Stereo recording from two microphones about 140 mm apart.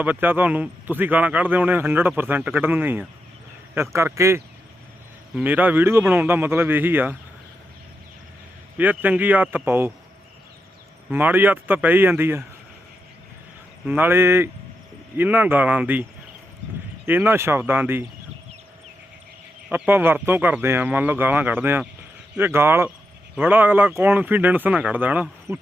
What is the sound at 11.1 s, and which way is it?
Speech, 15° right (ahead or behind).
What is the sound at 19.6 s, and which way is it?
Speech, 10° right (ahead or behind).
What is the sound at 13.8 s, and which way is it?
Speech, 15° right (ahead or behind).